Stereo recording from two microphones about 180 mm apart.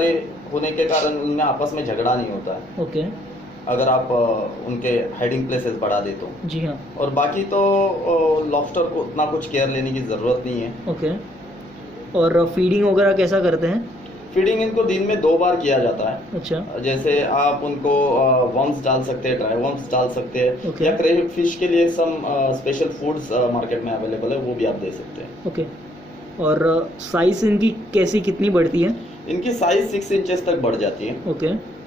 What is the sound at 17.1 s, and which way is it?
Speech, 45° left (ahead or behind).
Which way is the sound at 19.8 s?
50° left (ahead or behind).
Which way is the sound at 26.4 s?
5° right (ahead or behind).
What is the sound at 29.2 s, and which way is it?
Speech, 40° left (ahead or behind).